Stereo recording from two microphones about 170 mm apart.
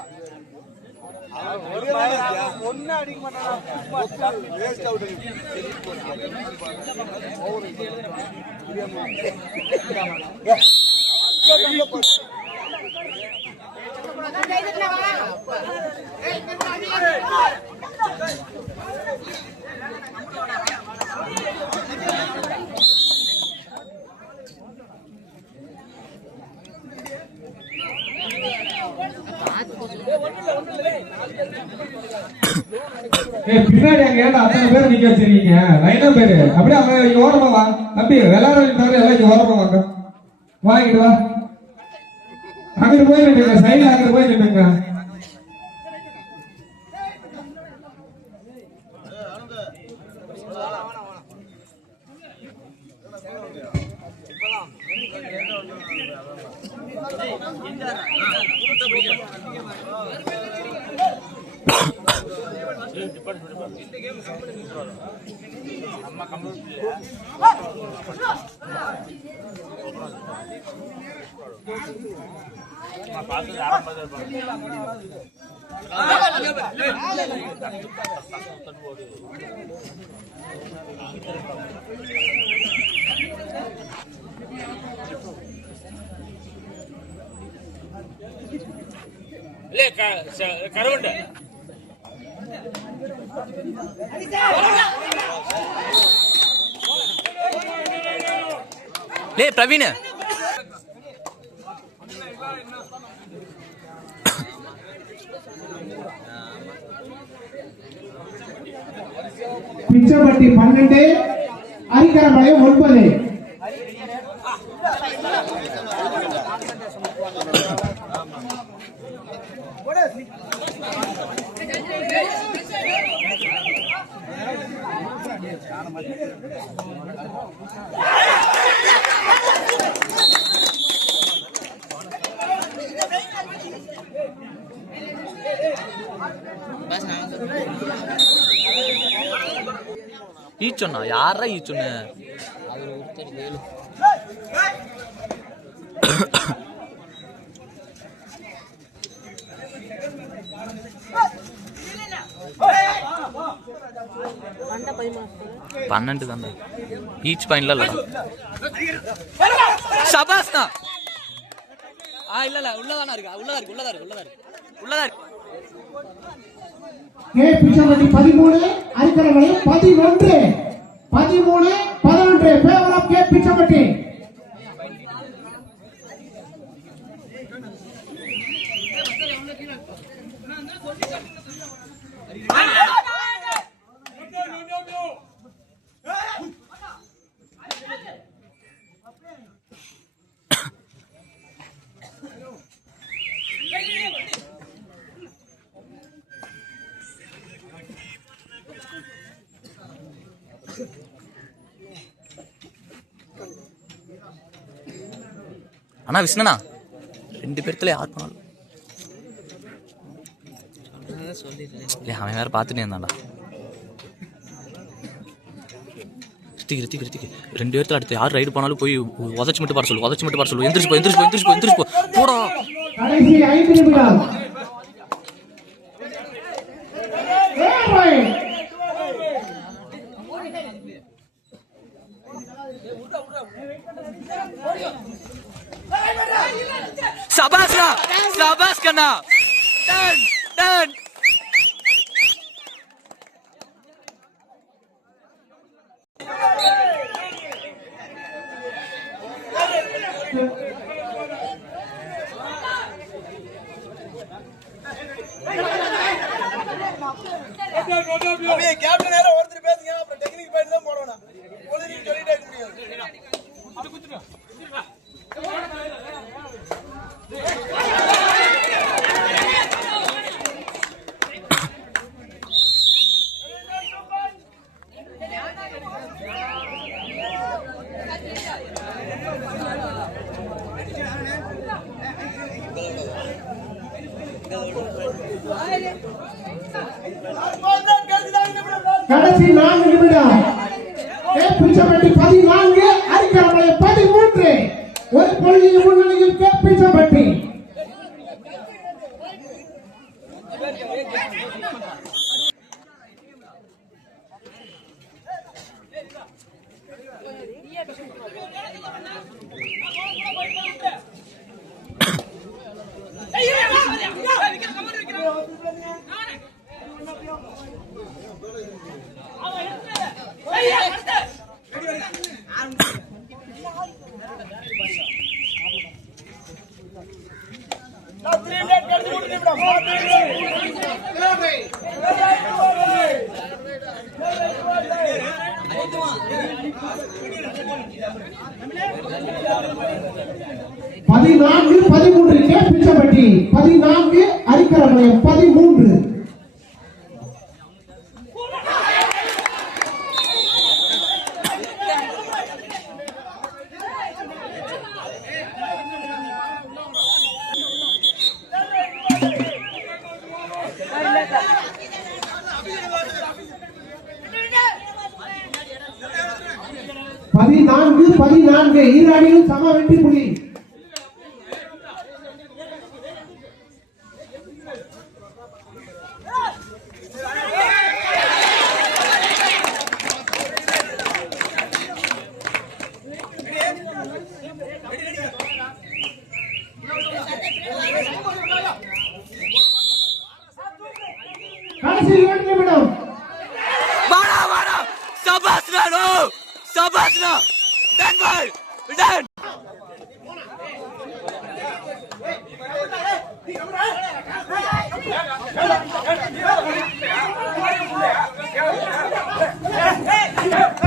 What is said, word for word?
ஒன்னு அடிக்க மாட்டாங்க வேஸ்ட் அவுட் பின்னாடி அங்க ஏன்டா அத்தனை பேர் நிக்க வச்சிருக்கீங்க? லைனா பேரு அப்படியே அவங்க இங்க ஓரமா வா தம்பி, விளையாடுறவங்க தவிர எல்லாம் இங்க ஓரமா வாங்க, வாங்கிட்டு வா. அங்கிட்டு போய் நின்றுங்க, சைட்ல அங்கிட்டு போய் நின்றுங்க. கரவண்ட லே பிரவீன் பிச்சப்பட்டி பன்னெண்டு அரிக்கரம்பாளையம் ஒன்பது. ஈச்சொன்னா யாரா ஈச்சொன்னு பன்னெண்டு தானே ஈச் பாயிண்ட்ல இல்ல சபாஸ்னா ஆ இல்ல இல்ல உள்ளதானா இருக்கா உள்ளதா இருக்கு உள்ளதா இருக்கு உள்ளதா இருக்கு உள்ளதா இருக்கு. கே பிச்சமட்டி பதிமூணு அரிக்கரம்பாளையம் பதினொன்று பதிமூணு பதினொன்று ஃபேவர் ஆஃப் கே பிச்சமட்டி. அண்ணா விஷ்ணனா ரெண்டு பேர்த்துல யார் பண்ணாலும் இல்லை அவன் வேறு பார்த்துட்டே இருந்தான்டா. திக்கு திக்கு திக்கு ரெண்டு பேர்த்துல அடுத்து யார் ரைடு போனாலும் போய் உதச்சி மட்டும் பார சொல்லு, உதச்சி மட்டும் பார சொல்லு. எந்திரிச்சு போ எந்திரிச்சு போ எந்திரிச்சு போ எந்திரிச்சு போ போடா. சபாஸ்ரா சபாஸ் கண்ணா. டன் டன் அப்படியே கேப்டன் நேரா ஒருத்தர் பேசுங்க, அப்புறம் டெக்னிக் பாயிண்ட் தான் போடணும். ஒளிரி சொல்லிட்டே இருக்க முடியாது. அது குத்துறா கடைசி நான்கு நிமிடம். கேப்பிச்சப்பட்டி பதினான்கு, அரிக்கரமலை பதிமூன்று. ஒரு புள்ளி முன்னணியில் கேப்பிச்சப்பட்டி. பதினான்கு பதிமூன்று கேப்பிச்சப்பட்டி பதினான்கு, அரிக்கரமலை பதிமூன்று. பதினான்கு பதினான்கு இரு அணியும் சம வெற்றி புள்ளி. கடைசி இரண்டு நிமிடம். வாடா வாடா சபாஸ்ரா நோ சபாஸ்ரா டன் பால் டன்.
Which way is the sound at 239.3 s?
80° left.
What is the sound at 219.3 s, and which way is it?
Speech, 35° left (ahead or behind).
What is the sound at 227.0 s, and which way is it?
Chatter, 40° left (ahead or behind).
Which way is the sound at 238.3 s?
10° left (ahead or behind).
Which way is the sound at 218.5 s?
15° left (ahead or behind).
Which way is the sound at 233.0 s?
35° right (ahead or behind).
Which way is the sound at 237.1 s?
10° left (ahead or behind).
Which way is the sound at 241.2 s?
80° left.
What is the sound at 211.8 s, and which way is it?
Speech, 20° left (ahead or behind).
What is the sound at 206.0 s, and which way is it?
Speech, 10° left (ahead or behind).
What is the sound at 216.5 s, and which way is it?
Speech, 30° left (ahead or behind).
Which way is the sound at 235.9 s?
30° left (ahead or behind).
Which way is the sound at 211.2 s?
90° left.